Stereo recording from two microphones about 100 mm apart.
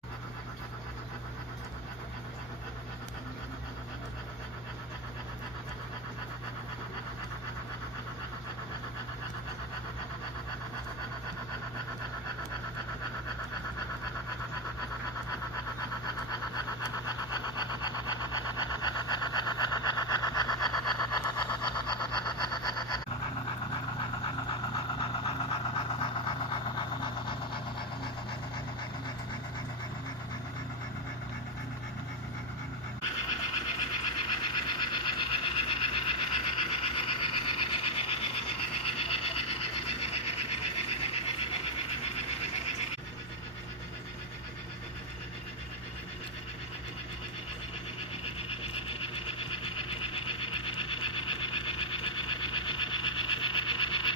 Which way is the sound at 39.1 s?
75° left (ahead or behind).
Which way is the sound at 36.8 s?
60° left (ahead or behind).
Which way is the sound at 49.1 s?
65° left (ahead or behind).